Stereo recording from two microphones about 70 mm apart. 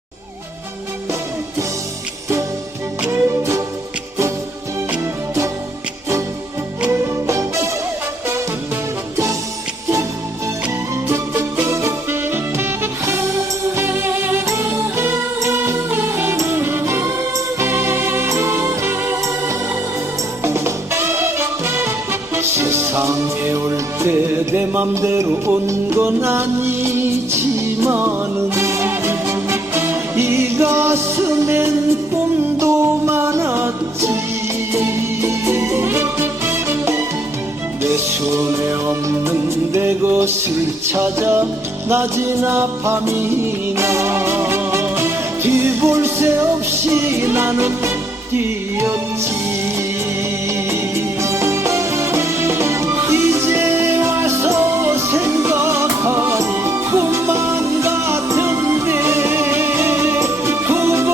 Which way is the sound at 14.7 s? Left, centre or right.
Right.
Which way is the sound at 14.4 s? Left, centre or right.
Right.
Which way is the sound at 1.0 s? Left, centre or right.
Right.